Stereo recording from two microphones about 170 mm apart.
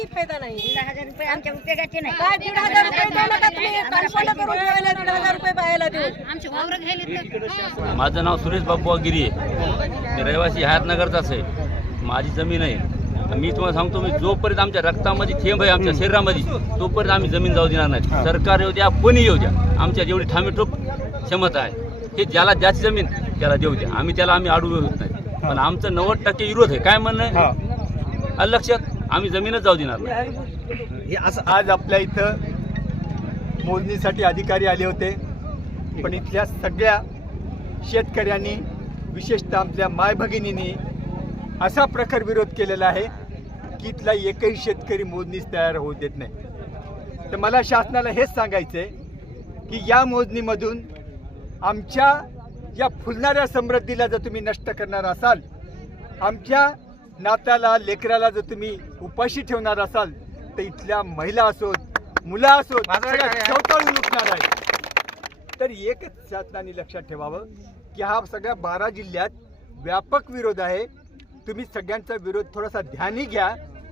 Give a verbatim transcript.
फायदा नाही. दीड हजार रुपये आमच्या उपयोगाचे नाही. काय दीड हजार रुपये देऊ नका तुम्ही. कालपण करून ठेवले दीड हजार रुपये पाहायला देऊ. आमचे वावर घ्यायले. माझं नाव सुरेश बाप्पा गिरी आहे. मी रहिवासी हयातनगरचाच आहे. माझी जमीन आहे. मी तुम्हाला सांगतो, मी जोपर्यंत आमच्या रक्तामध्ये थेंब आहे आमच्या शरीरामध्ये तोपर्यंत आम्ही जमीन जाऊ देणार नाही. सरकार येऊ द्या, कोणी येऊ द्या, आमच्या जेवढी ठामीठोक क्षमता आहे हे ज्याला ज्याची जमीन त्याला देऊ द्या. आम्ही त्याला आम्ही आडू होत नाही. पण आमचं नव्वद टक्के विरोध आहे. काय म्हणणं आहे लक्षात, आम्ही जमीनच जाऊ देणार नाही. आज आपल्या इथं मोजणीसाठी अधिकारी आले होते, पण इथल्या सगळ्या शेतकऱ्यांनी विशेषतः आमच्या माय भगिनींनी असा प्रकार विरोध केलेला आहे की इथला एकही शेतकरी मोजणीस तयार होऊ देत नाही. तर मला शासनाला हेच सांगायचं आहे की या मोजणीमधून आमच्या या फुलणाऱ्या समृद्धीला जर तुम्ही नष्ट करणार असाल, आमच्या नाताला लेकराला जर तुम्ही उपाशी ठेवणार असाल, तर इथल्या महिला असोत, मुलं असोत, चौताळून उठणार आहे. तर एकच शासनाने लक्षात ठेवावं की हा सगळ्या बारा जिल्ह्यात व्यापक विरोध आहे. तुम्ही सगळ्यांचा विरोध थोडासा ध्यानी घ्या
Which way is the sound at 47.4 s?
30° left (ahead or behind).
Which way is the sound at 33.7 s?
20° left (ahead or behind).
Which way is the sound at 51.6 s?
20° left (ahead or behind).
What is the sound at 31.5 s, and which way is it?
Speech, 25° left (ahead or behind).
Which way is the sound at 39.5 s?
25° left (ahead or behind).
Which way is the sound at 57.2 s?
25° left (ahead or behind).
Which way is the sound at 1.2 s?
75° left (ahead or behind).